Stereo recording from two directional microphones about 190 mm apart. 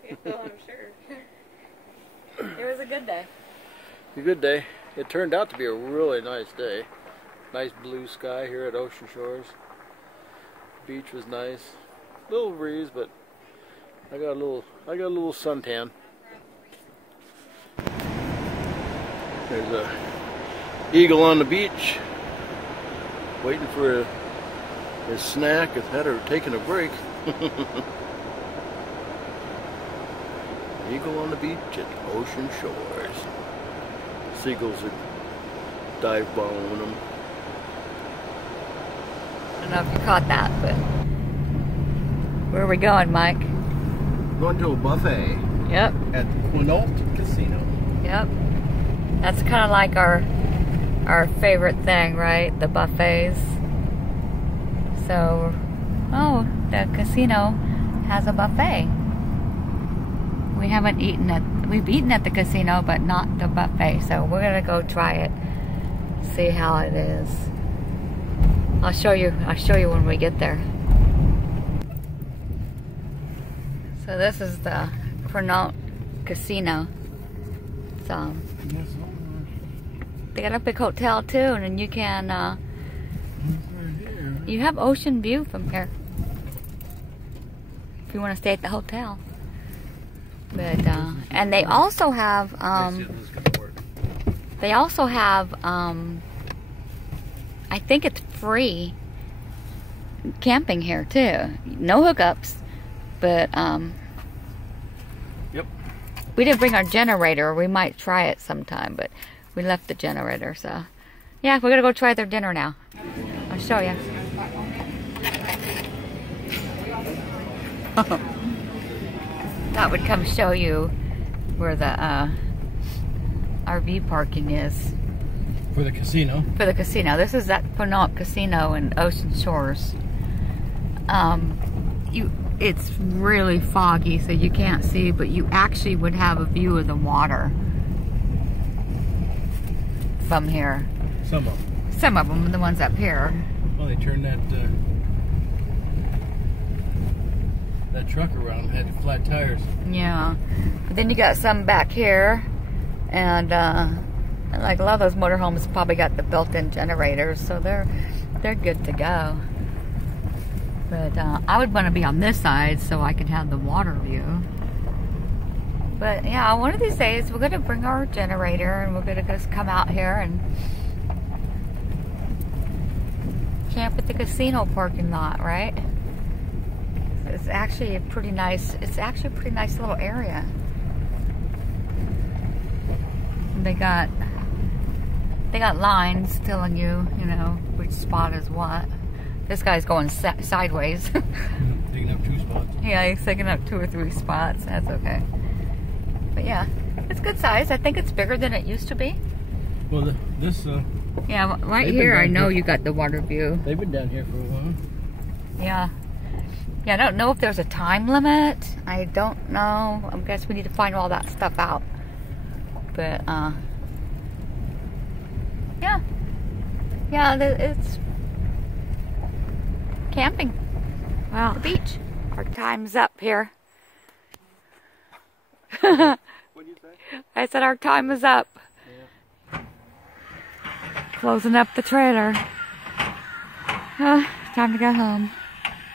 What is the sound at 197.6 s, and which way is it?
Speech, 10° right (ahead or behind).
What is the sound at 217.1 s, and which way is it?
A woman's voice, centre (ahead or behind).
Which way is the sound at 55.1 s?
Centre (ahead or behind).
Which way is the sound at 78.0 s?
Centre (ahead or behind).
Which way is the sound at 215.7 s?
Centre (ahead or behind).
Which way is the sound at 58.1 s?
10° right (ahead or behind).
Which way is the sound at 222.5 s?
10° right (ahead or behind).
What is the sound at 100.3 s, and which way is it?
Speech, centre (ahead or behind).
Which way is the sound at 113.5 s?
5° left (ahead or behind).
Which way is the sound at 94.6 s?
5° right (ahead or behind).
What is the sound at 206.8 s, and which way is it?
Speech, centre (ahead or behind).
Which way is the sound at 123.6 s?
5° right (ahead or behind).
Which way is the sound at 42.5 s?
Centre (ahead or behind).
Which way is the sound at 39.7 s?
Centre (ahead or behind).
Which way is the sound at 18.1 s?
Centre (ahead or behind).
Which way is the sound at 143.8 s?
45° right (ahead or behind).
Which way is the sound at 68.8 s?
5° right (ahead or behind).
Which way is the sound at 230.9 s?
25° right (ahead or behind).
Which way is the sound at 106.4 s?
Centre (ahead or behind).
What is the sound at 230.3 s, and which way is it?
Vehicle, 20° right (ahead or behind).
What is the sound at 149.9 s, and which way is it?
Speech, 10° right (ahead or behind).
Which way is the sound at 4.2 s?
5° right (ahead or behind).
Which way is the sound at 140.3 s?
Centre (ahead or behind).